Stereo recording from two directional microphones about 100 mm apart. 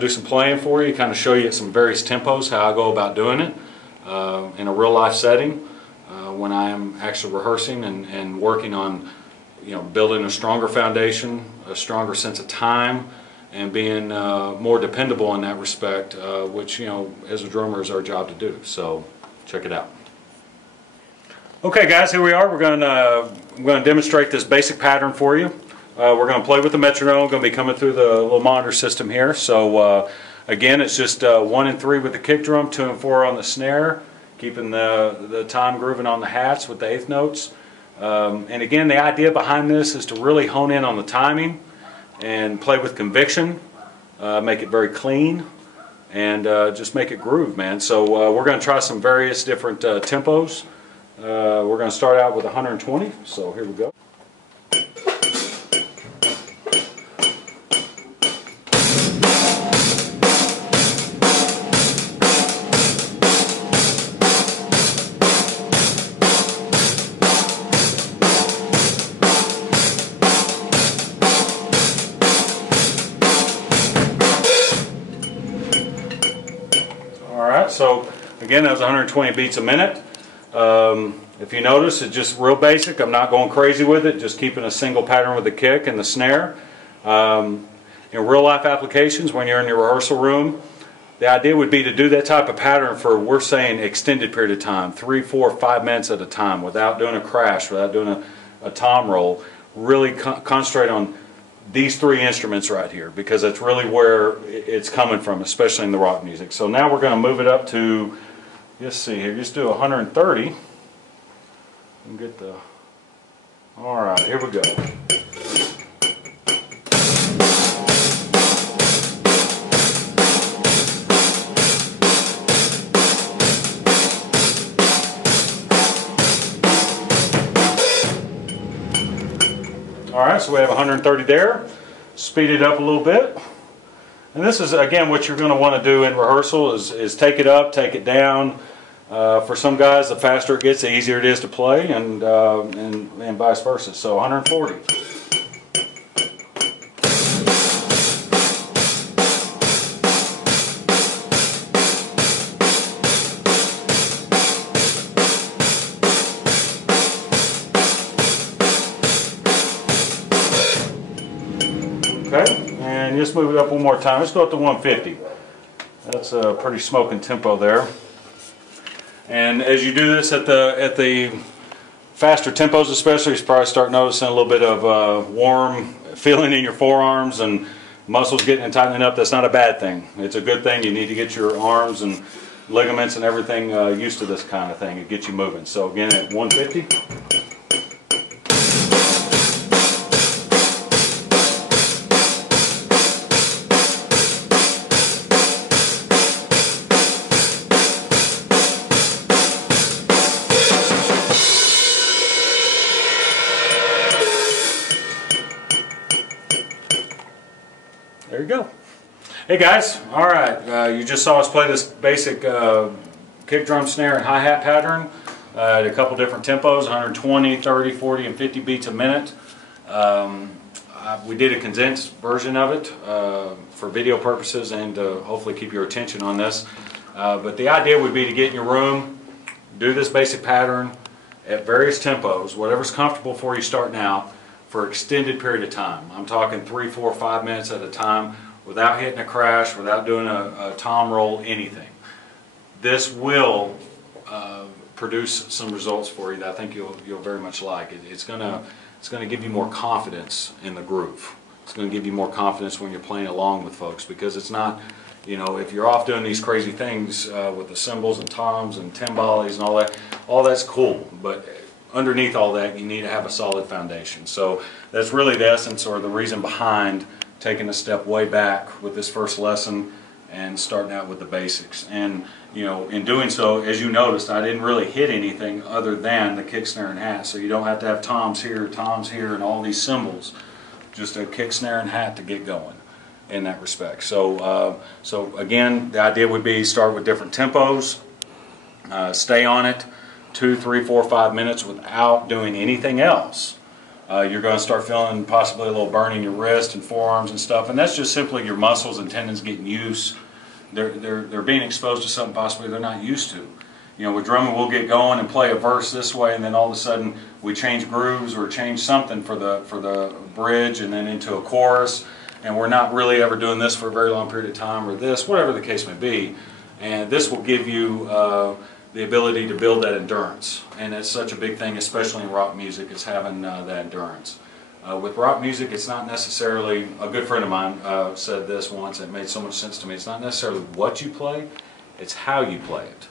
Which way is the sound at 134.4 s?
15° right (ahead or behind).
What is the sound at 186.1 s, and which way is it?
Speech, 30° left (ahead or behind).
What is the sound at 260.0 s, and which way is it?
Speech, 10° right (ahead or behind).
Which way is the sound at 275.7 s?
Centre (ahead or behind).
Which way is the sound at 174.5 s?
20° right (ahead or behind).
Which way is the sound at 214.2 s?
15° right (ahead or behind).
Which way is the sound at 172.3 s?
5° right (ahead or behind).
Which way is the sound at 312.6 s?
10° right (ahead or behind).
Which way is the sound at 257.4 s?
10° left (ahead or behind).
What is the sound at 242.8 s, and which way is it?
Speech, 15° left (ahead or behind).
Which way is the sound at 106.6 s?
5° left (ahead or behind).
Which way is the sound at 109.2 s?
15° right (ahead or behind).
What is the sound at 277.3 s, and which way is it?
Speech, 15° right (ahead or behind).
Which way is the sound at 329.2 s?
5° right (ahead or behind).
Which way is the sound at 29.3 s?
10° right (ahead or behind).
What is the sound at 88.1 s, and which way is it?
Speech, 15° right (ahead or behind).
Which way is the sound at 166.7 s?
15° right (ahead or behind).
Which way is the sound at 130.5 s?
15° right (ahead or behind).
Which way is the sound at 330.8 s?
5° right (ahead or behind).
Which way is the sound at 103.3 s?
10° right (ahead or behind).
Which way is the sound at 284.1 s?
10° right (ahead or behind).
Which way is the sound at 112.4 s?
25° right (ahead or behind).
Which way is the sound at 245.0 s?
15° left (ahead or behind).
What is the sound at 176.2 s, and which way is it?
Speech, 10° right (ahead or behind).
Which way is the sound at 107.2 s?
10° right (ahead or behind).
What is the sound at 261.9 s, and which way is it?
Speech, 5° right (ahead or behind).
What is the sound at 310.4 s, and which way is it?
Speech, 5° right (ahead or behind).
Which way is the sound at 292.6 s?
25° right (ahead or behind).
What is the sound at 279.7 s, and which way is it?
Speech, centre (ahead or behind).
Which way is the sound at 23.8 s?
5° right (ahead or behind).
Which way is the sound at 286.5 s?
5° right (ahead or behind).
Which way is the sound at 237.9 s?
5° right (ahead or behind).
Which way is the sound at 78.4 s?
25° right (ahead or behind).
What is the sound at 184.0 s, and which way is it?
Speech, 10° right (ahead or behind).